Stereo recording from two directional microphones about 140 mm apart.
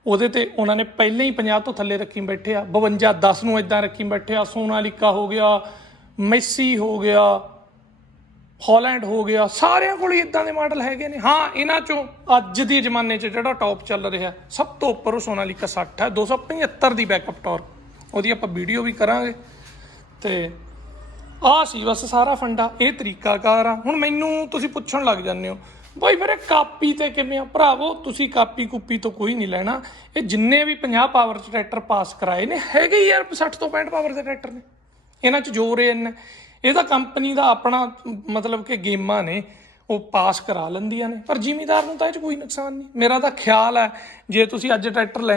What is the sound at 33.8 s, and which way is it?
Speech, 15° right (ahead or behind).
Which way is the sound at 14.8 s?
15° right (ahead or behind).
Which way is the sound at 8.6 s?
35° right (ahead or behind).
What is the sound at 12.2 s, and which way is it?
A man's voice, 35° right (ahead or behind).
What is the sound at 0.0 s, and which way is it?
Speech, 30° right (ahead or behind).